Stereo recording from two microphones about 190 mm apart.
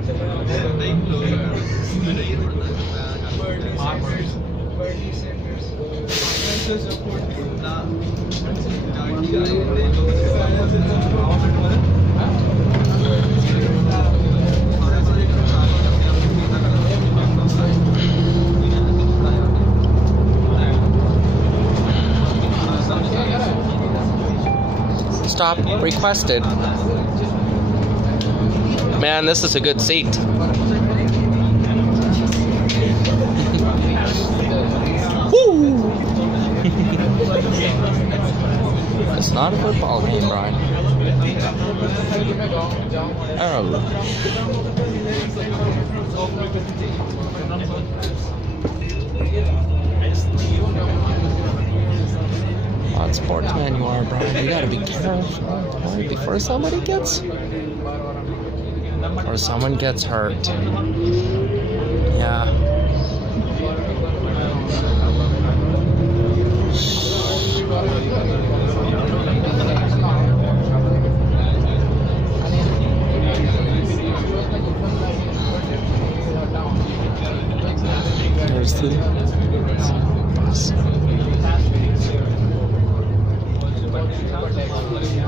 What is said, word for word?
Farmers. Burning centers. Financial support. Stop requested. Man, this is a good seat. Woo! It's not a football game, Brian. Oh. What sportsman you are, Brian. You gotta be careful right before somebody gets or someone gets hurt. Yeah. There's the bus.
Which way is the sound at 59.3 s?
30° right (ahead or behind).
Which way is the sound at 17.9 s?
15° right (ahead or behind).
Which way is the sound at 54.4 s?
35° right (ahead or behind).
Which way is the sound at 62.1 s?
25° right (ahead or behind).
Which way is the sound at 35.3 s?
35° right (ahead or behind).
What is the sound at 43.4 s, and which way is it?
Speech, 30° right (ahead or behind).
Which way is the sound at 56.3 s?
30° right (ahead or behind).